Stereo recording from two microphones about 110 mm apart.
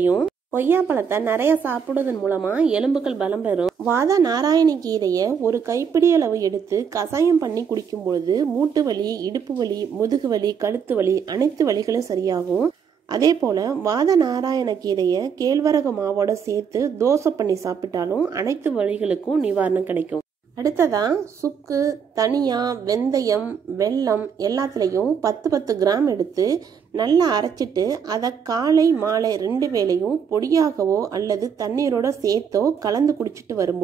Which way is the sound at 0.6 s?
20° right (ahead or behind).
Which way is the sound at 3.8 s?
25° right (ahead or behind).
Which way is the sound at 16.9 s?
25° right (ahead or behind).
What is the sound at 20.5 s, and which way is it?
A woman's voice, 25° right (ahead or behind).